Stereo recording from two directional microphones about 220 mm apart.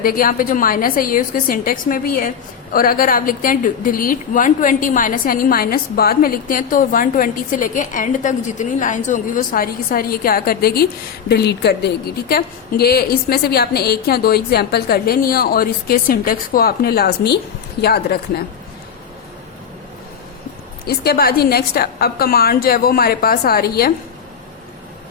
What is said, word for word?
देखिए यहाँ पे जो माइनस है ये उसके सिंटेक्स में भी है, और अगर आप लिखते हैं डिलीट वन ट्वेंटी माइनस यानी माइनस बाद में लिखते हैं तो वन ट्वेंटी से लेके एंड तक जितनी लाइंस होंगी वो सारी की सारी ये क्या कर देगी, डिलीट कर देगी। ठीक है, ये इसमें से भी आपने एक या दो एग्जाम्पल कर लेनी है और इसके सिंटेक्स को आपने लाजमी याद रखना है। इसके बाद ही नेक्स्ट अब कमांड जो है वो हमारे पास आ रही है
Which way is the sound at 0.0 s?
40° left (ahead or behind).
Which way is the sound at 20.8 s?
45° left (ahead or behind).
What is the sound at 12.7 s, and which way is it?
A woman's voice, 45° left (ahead or behind).